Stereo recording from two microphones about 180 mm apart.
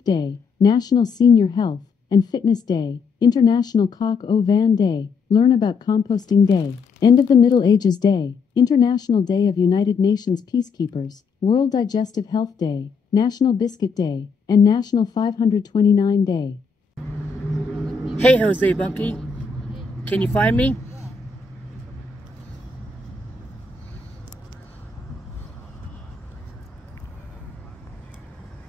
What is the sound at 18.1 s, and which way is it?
Speech, 5° left (ahead or behind).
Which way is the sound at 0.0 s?
20° left (ahead or behind).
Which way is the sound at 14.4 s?
20° left (ahead or behind).